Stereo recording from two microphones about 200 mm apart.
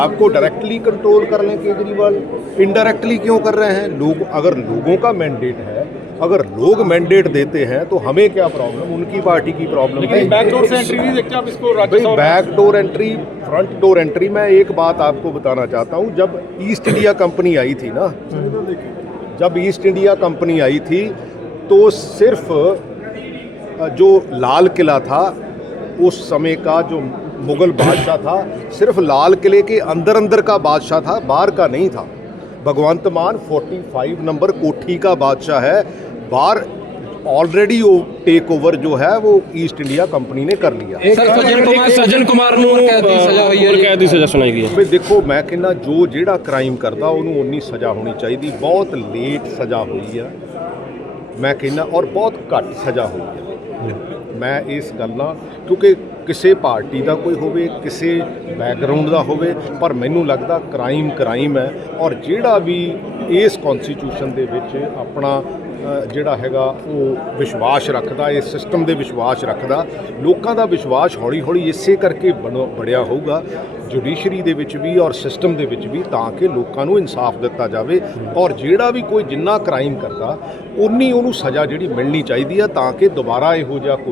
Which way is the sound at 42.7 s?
50° left (ahead or behind).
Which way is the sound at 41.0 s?
55° left (ahead or behind).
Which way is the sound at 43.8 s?
35° right (ahead or behind).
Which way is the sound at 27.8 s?
35° right (ahead or behind).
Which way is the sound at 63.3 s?
Centre (ahead or behind).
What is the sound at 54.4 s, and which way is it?
Speech, centre (ahead or behind).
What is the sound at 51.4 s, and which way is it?
Speech, centre (ahead or behind).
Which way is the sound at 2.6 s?
5° right (ahead or behind).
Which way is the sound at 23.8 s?
Centre (ahead or behind).